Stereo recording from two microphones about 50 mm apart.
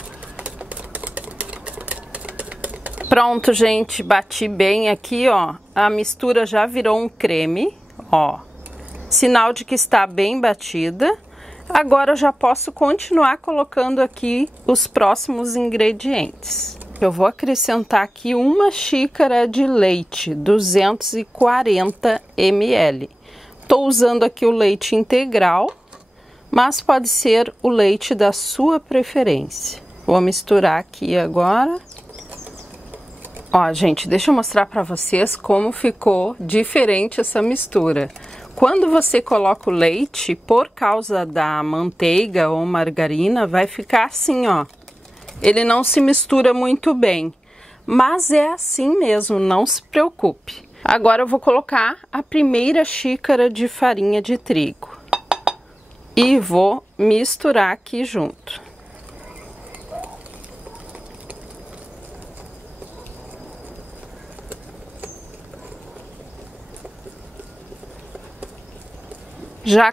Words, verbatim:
Pronto, gente, bati bem aqui, ó. A mistura já virou um creme, ó. Sinal de que está bem batida. Agora eu já posso continuar colocando aqui os próximos ingredientes. Eu vou acrescentar aqui uma xícara de leite, duzentos e quarenta mililitros. Estou usando aqui o leite integral, mas pode ser o leite da sua preferência. Vou misturar aqui agora. Ó, gente, deixa eu mostrar para vocês como ficou diferente essa mistura. Quando você coloca o leite, por causa da manteiga ou margarina, vai ficar assim, ó. Ele não se mistura muito bem, mas é assim mesmo, não se preocupe. Agora eu vou colocar a primeira xícara de farinha de trigo e vou misturar aqui junto. Já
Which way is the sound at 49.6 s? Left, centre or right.
Centre.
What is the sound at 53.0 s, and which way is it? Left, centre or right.
Speech, centre.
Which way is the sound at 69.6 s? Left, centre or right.
Centre.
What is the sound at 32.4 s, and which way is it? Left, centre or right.
Chicken, right.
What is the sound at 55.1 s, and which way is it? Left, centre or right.
Clink, centre.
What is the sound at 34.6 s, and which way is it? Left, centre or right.
Speech, centre.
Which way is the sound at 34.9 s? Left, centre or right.
Left.